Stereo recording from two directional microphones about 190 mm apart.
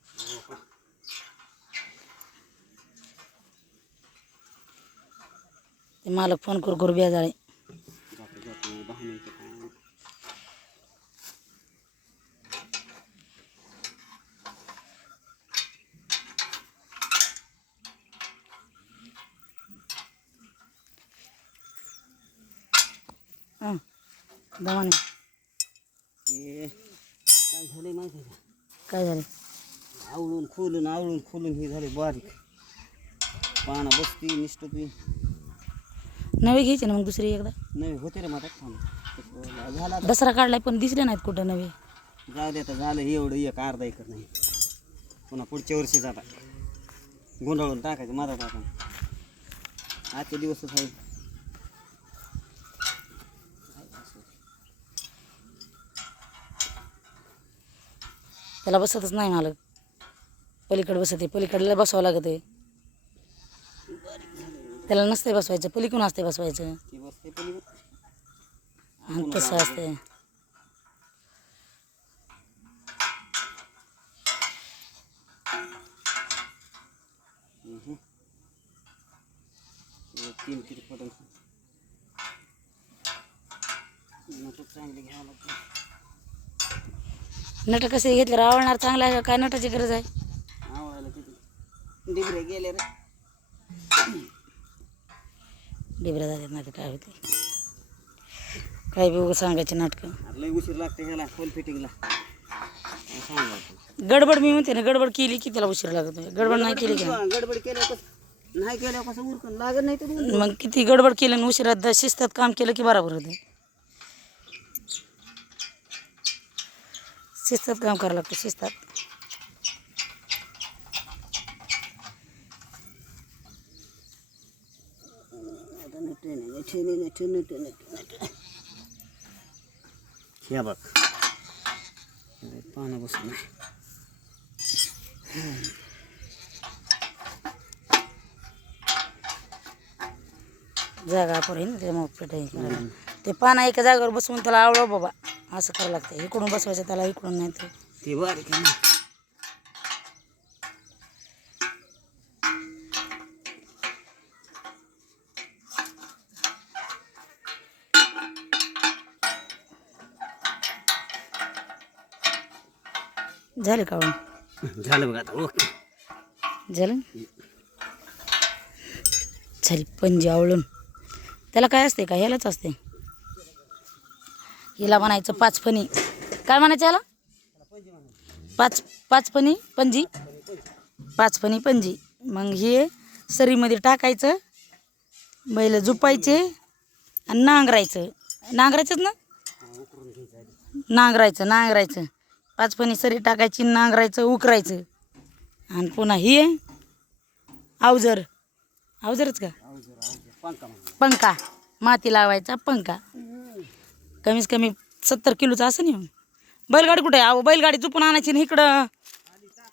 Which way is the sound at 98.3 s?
10° right (ahead or behind).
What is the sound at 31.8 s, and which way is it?
Speech, 10° left (ahead or behind).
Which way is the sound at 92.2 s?
5° left (ahead or behind).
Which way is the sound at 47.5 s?
5° right (ahead or behind).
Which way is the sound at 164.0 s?
10° left (ahead or behind).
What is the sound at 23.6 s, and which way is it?
Speech, 15° left (ahead or behind).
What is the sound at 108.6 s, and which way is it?
Speech, 5° left (ahead or behind).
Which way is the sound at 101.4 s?
5° right (ahead or behind).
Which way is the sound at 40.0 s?
5° left (ahead or behind).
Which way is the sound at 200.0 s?
25° right (ahead or behind).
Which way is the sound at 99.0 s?
Centre (ahead or behind).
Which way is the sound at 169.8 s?
Centre (ahead or behind).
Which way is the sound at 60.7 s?
Centre (ahead or behind).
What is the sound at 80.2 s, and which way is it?
Stir, 5° left (ahead or behind).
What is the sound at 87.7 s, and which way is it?
Speech, 5° left (ahead or behind).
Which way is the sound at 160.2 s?
5° left (ahead or behind).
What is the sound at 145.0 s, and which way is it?
Speech, 5° right (ahead or behind).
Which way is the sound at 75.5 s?
5° left (ahead or behind).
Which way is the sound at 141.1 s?
5° right (ahead or behind).